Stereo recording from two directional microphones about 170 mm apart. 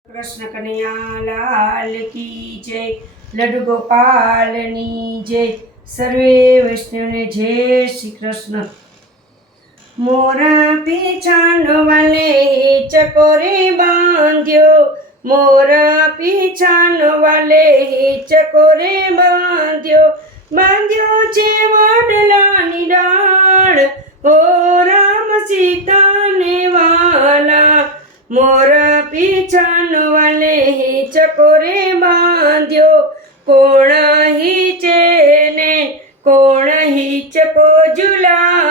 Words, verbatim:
કૃષ્ણ કનૈયા લાલ કી જય, લડ્ડુ ગોપાલની જય, સર્વે વૈષ્ણવને જય શ્રી કૃષ્ણ। મોરા પીછાનો વાલે ચકોરી બાંધ્યો, મોરા પીછાનો વાલે ચકોરે બાંધ્યો, બાંધ્યો છે વડલાની ડાળ, ઓ રામ સીતાને વાલા। મોરા પીછાનો વાલે ચકોરે બાંધ્યો, કોણ હિચે ને કોણ હિચકો ઝુલા।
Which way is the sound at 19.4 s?
55° right (ahead or behind).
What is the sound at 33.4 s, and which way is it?
Music, 60° right (ahead or behind).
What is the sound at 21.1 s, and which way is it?
Child singing, 55° right (ahead or behind).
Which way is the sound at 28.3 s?
50° right (ahead or behind).